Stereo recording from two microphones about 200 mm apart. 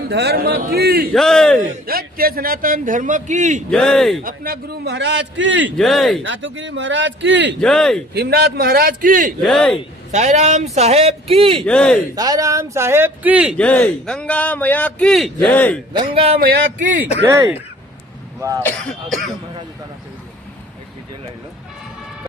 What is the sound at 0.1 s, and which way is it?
Speech, 55° right (ahead or behind).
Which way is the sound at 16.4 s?
45° right (ahead or behind).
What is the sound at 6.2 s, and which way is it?
Speech, 70° right (ahead or behind).